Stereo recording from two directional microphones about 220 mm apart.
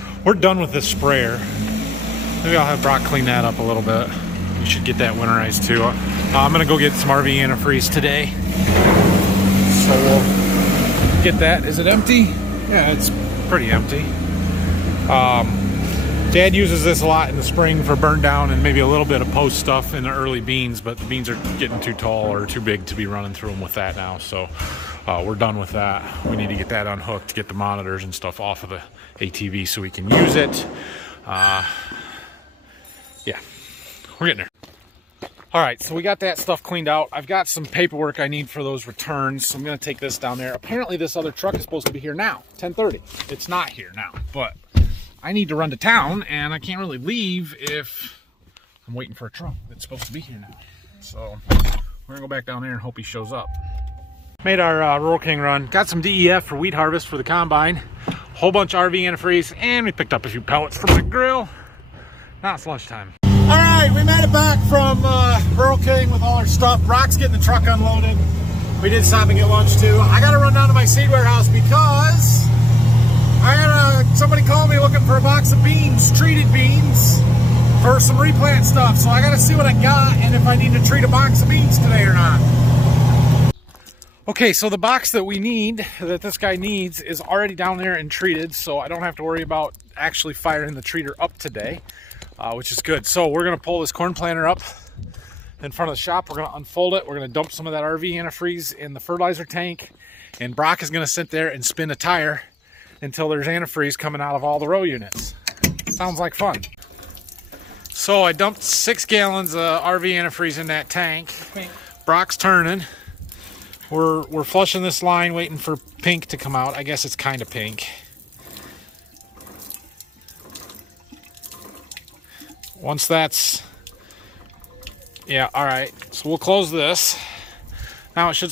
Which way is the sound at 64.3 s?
15° right (ahead or behind).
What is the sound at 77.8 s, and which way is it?
Speech, 5° right (ahead or behind).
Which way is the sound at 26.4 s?
10° right (ahead or behind).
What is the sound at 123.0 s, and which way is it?
Speech, 5° right (ahead or behind).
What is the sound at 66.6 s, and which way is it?
Speech, 5° right (ahead or behind).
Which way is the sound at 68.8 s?
5° right (ahead or behind).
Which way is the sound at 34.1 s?
5° right (ahead or behind).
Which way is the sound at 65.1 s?
Centre (ahead or behind).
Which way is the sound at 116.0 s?
Centre (ahead or behind).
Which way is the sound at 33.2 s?
15° right (ahead or behind).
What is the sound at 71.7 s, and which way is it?
Speech, 15° right (ahead or behind).